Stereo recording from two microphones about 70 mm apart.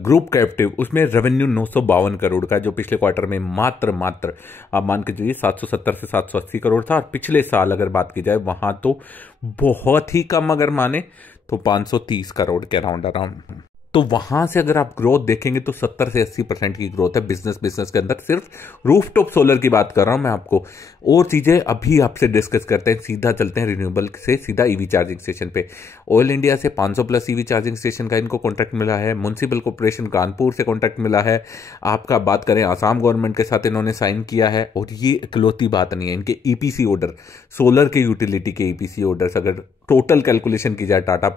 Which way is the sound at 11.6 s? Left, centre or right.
Left.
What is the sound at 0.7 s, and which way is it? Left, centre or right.
Speech, left.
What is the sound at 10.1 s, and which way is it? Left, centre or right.
Speech, left.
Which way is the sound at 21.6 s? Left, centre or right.
Left.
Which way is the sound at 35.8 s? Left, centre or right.
Left.